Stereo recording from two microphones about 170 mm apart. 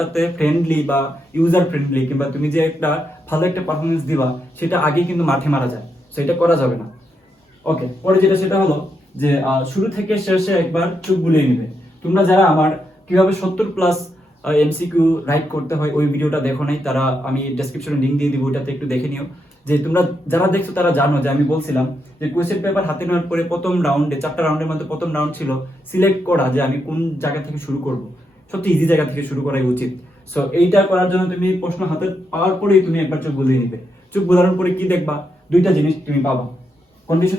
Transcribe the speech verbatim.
Friendly বা user friendly কিংবা তুমি যে একটা ভালো একটা পারফরমেন্স দিবা সেটা আগে কিন্তু মাঠে মারা যায়, সেটা করা যাবে না। ওকে, পরে যেটা সেটা হলো যে শুরু থেকে শেষে একবার চোখ বুলিয়ে নেবে। তোমরা যারা আমার কিভাবে সত্তর প্লাস এমসিকিউ রাইট করতে হয় ওই ভিডিওটা দেখো নাই, তারা আমি ডেসক্রিপশনে লিঙ্ক দিয়ে দিব, ওটাতে একটু দেখে নিও। যে তোমরা যারা দেখছো তারা জানো যে আমি বলছিলাম যে কোয়েশ্চেন পেপার হাতে নেওয়ার পরে প্রথম রাউন্ডে চারটা রাউন্ডের মধ্যে প্রথম রাউন্ড ছিল সিলেক্ট করা যে আমি কোন জায়গা থেকে শুরু করব। সত্যি ইজি জায়গা থেকে শুরু করাই উচিত। সো এইটা করার জন্য তুমি প্রশ্ন হাতে পাওয়ার পরেই তুমি একবার চোখ বুলিয়ে নিবে। চোখ বোলানোর পরে কি দেখবা, দুইটা জিনিস তুমি পাবা। কন্ডিশন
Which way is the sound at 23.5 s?
Centre (ahead or behind).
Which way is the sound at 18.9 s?
5° left (ahead or behind).